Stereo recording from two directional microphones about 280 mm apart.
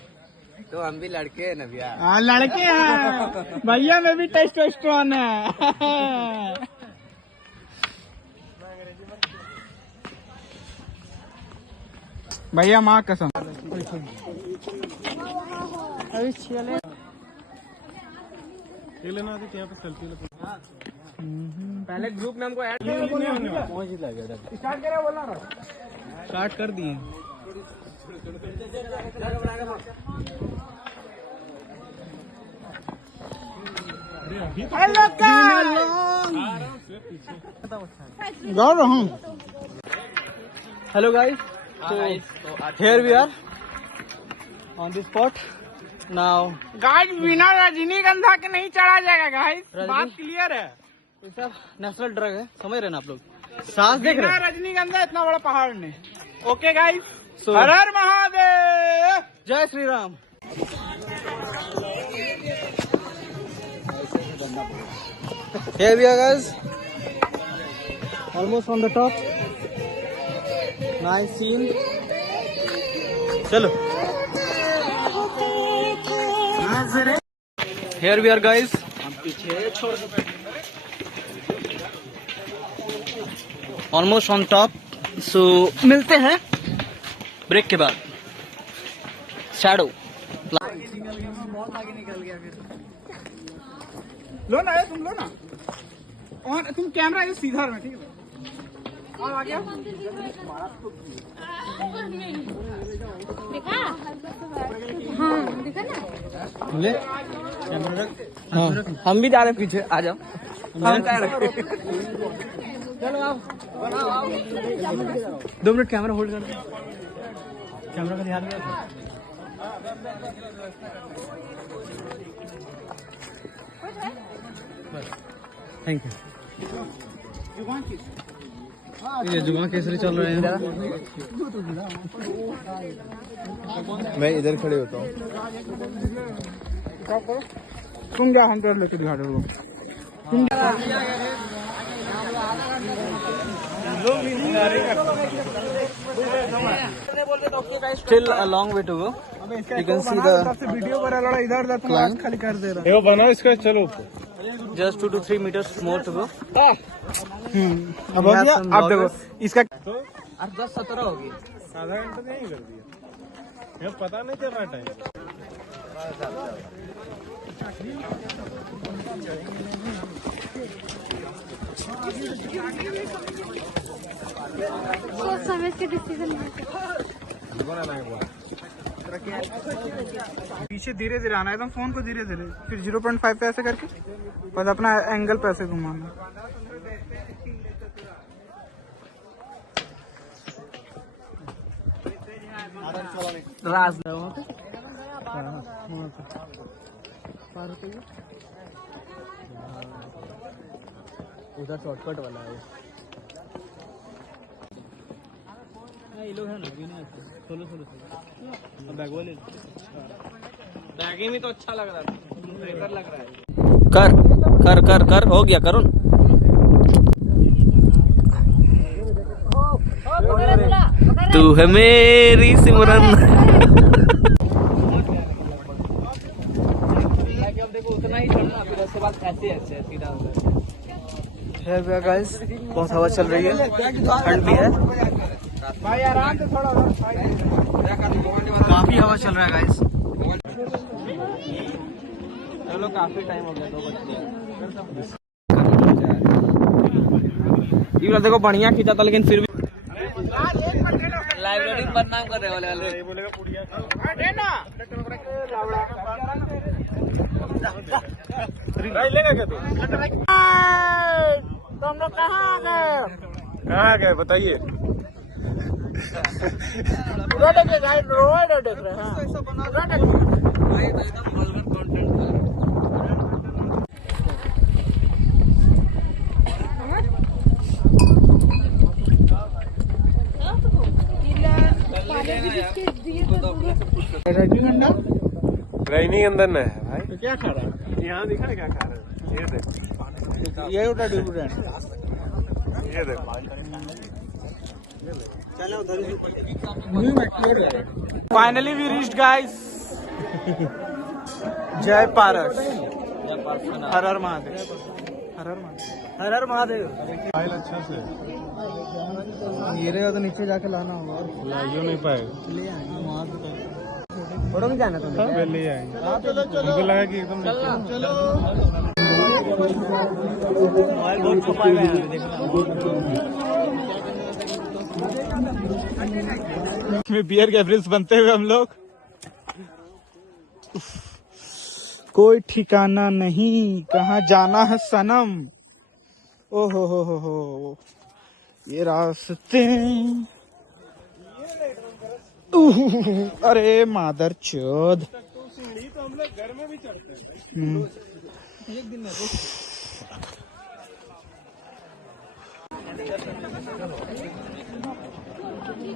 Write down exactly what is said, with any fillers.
तो हम भी लड़के हैं ना भैया। हाँ लड़के हैं भैया, में भी टेस्टोस्टेरोन है। भैया माँ कसम पहले ग्रुप नाम को ऐड स्टार्ट करा बोला स्टार्ट कर दिए। हेलो गा रहा हूँ। Hello guys, here we are on this spot now. Guys बिना रजनीगंधा के नहीं चढ़ा जाएगा गाइस, बात क्लियर है। ये सब नेशनल ड्रग है, समझ रहे हैं ना आप लोग। सांस देख रहे हैं, रजनीगंधा इतना बड़ा पहाड़ ने। ओके गाइस, हर हर महादेव, जय Shri Ram. Here we are guys, almost on the top. Nice scene. चलो। Here we are guys. हम पीछे छोड़ दो। Almost on top. So मिलते हैं ब्रेक के बाद। शैडो। लो ना, तुम लो ना। और तुम कैमरा ये सीधा रहे, ठीक है? और आ गया। देखा? हाँ, देखा ना? ले कैमरा रख। हाँ, हम भी जा रहे पीछे, आ जाओ। हम क्या रखे? चलो आप बनाओ, आओ। दो मिनट कैमरा होल्ड कर दो। कैमरा का ध्यान रखो। Thank you. ये जुबान केसरी चल रहे हैं। मैं इधर खड़े होता हूँ। तुम क्या हम तो लेके दिखा दो। Still a long way to go. You can see the video पर लड़ा इधर उधर तुम आँख खाली कर दे रहा। ये बनाओ इसका, चलो। Just two to three meters more to go. हम्म, अब हो गया। आप देखो इसका आठ दस सत्रह होगी। आधा घंटा नहीं कर दिया, ये पता नहीं चल रहा टाइम। सोच समझ के डिसीजन पीछे धीरे धीरे आना है, एकदम फोन को धीरे धीरे, फिर ज़ीरो पॉइंट फाइव पे ऐसे करके बस अपना एंगल पे ऐसे घुमाना। राज उधर शॉर्टकट वाला है ये लोग है ना अभी ना सोलो सोलो सोलो बैग वाले बैग में तो अच्छा लग रहा है बेहतर लग रहा है कर कर कर कर हो गया करो तू है मेरी सिमरन है गाइस बहुत हवा चल रही है ठंड भी है भाई आराम से थोड़ा काफी हवा चल रहा है गाइस चलो काफी टाइम हो गया दो बजे ये देखो बढ़िया खींचा था लेकिन फिर भी लाइब्रेरी पर नाम कर रहे वाले बोलेगा पुड़िया लेगा क्या तू तुम लोग कहाँ गए कहाँ गए बताइए रोड देख रहे हैं रजनीगंधन है भाई तो क्या खा रहा है यहाँ दिखा क्या खा रहा है ये देख ये उठा डिब्बा ये देख चलो उधर फाइनली वी रीच्ड गाइस जय पारस हर हर महादेव हर हर महादेव हर हर महादेव फाइल अच्छा से गिरेगा तो नीचे जाके लाना होगा लाइयो नहीं पाएगा ले आएंगे वहां से फोटो में जाना तो ले आएंगे चलो चलो मुझे लगा कि एकदम चलो मोबाइल बहुत छुपा हुआ है देखो में बियर गैब्रिल्स बनते हुए हम लोग कोई ठिकाना नहीं कहाँ जाना है सनम ओ हो हो हो हो ये रास्ते अरे मादर चोद सीढ़ी तो हम लोग घर में भी चढ़ते हैं एक दिन में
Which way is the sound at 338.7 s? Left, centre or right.
Centre.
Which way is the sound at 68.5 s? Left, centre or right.
Centre.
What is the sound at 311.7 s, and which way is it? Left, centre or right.
A man's voice, centre.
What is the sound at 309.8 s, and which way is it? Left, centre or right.
Speech, centre.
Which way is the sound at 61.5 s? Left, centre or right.
Centre.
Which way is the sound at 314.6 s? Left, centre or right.
Right.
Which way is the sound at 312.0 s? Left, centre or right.
Right.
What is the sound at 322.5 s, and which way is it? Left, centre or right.
A man's voice, centre.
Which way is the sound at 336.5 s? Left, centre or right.
Centre.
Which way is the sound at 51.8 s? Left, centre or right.
Centre.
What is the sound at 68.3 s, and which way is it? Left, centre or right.
Speech, right.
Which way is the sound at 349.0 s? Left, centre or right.
Centre.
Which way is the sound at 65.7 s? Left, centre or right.
Centre.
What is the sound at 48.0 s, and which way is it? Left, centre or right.
A woman's voice, centre.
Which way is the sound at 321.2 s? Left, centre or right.
Centre.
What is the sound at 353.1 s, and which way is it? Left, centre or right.
Speech, centre.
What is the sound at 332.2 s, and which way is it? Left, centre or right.
A man's voice, centre.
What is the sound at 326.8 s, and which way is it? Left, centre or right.
Chatter, centre.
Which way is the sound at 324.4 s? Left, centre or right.
Centre.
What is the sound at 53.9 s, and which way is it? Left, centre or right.
A man's voice, centre.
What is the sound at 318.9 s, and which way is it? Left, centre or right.
Music, centre.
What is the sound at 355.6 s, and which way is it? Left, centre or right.
Speech, centre.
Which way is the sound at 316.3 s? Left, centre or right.
Centre.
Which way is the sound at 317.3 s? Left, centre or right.
Right.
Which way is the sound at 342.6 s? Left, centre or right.
Centre.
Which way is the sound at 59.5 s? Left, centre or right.
Centre.